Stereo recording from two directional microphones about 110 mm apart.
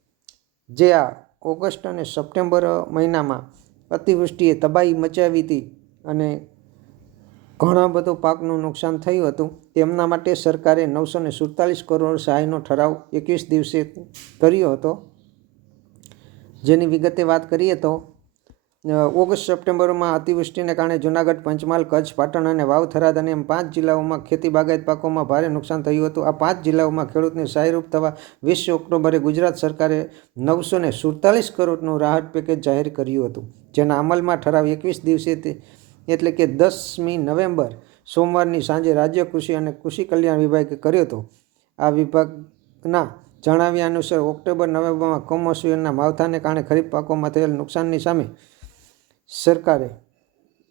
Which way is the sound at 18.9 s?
20° right (ahead or behind).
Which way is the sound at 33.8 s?
25° right (ahead or behind).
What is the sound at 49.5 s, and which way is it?
Speech, 25° right (ahead or behind).